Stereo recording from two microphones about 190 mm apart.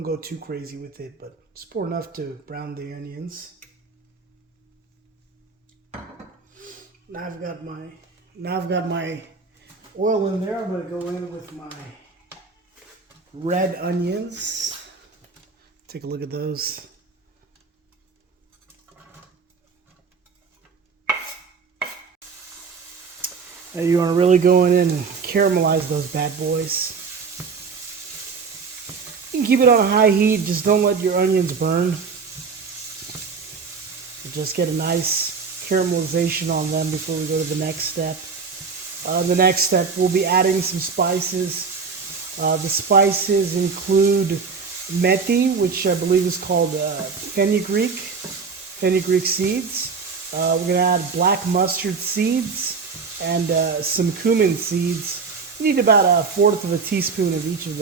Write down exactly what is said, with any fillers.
go too crazy with it, but just pour enough to brown the onions. Now I've got my now I've got my oil in there. I'm going to go in with my red onions. Take a look at those. Now you want to really go in and caramelize those bad boys. You can keep it on a high heat, just don't let your onions burn. Just get a nice caramelization on them before we go to the next step. Uh, the next step, we'll be adding some spices. Uh, the spices include methi, which I believe is called uh, fenugreek, fenugreek seeds. Uh, we're going to add black mustard seeds and uh, some cumin seeds. You need about a fourth of a teaspoon of each of those.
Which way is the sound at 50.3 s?
55° right (ahead or behind).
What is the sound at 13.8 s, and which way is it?
Speech, 60° right (ahead or behind).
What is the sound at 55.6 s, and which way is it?
Frying, 55° right (ahead or behind).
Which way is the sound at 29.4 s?
50° right (ahead or behind).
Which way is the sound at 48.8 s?
55° right (ahead or behind).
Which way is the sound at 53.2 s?
55° right (ahead or behind).